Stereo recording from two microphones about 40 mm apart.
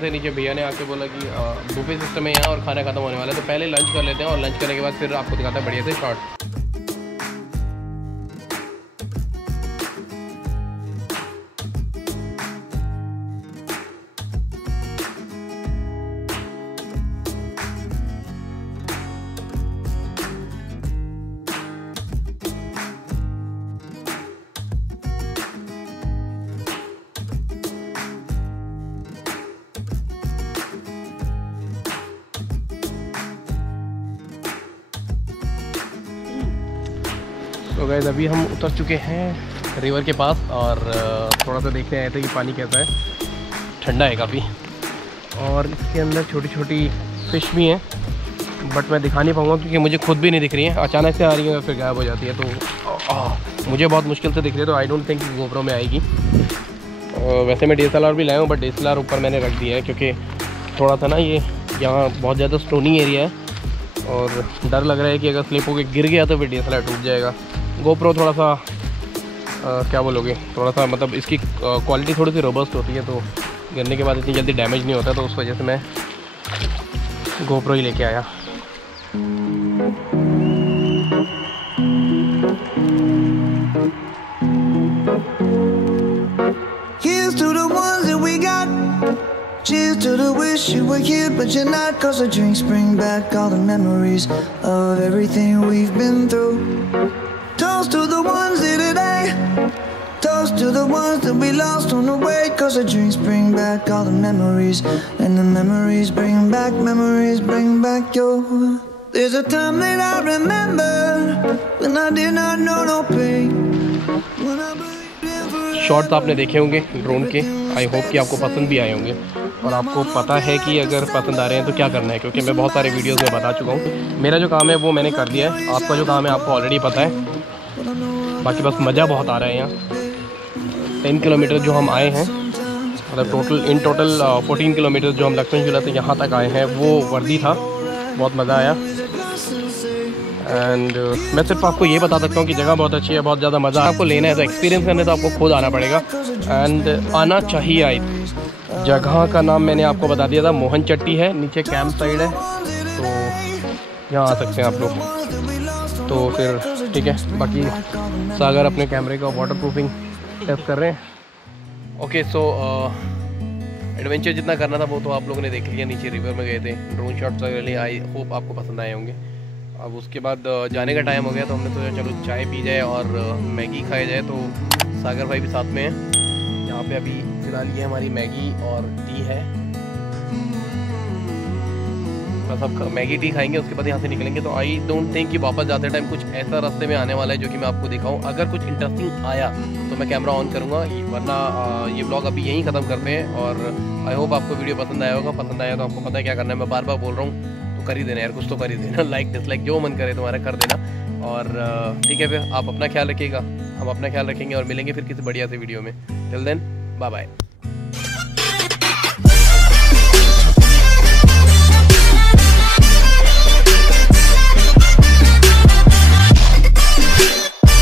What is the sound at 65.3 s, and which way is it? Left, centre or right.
Speech, right.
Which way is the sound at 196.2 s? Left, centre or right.
Centre.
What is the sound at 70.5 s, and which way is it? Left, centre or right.
Speech, centre.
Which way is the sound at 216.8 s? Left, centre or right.
Centre.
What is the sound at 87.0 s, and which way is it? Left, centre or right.
Music, centre.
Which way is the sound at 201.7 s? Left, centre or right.
Centre.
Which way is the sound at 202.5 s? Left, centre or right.
Centre.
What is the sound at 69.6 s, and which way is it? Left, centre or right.
Speech, right.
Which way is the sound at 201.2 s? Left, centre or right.
Centre.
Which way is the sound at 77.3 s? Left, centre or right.
Right.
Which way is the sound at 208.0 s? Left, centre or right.
Centre.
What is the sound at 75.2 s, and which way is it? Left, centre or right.
Speech, right.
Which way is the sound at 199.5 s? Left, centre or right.
Centre.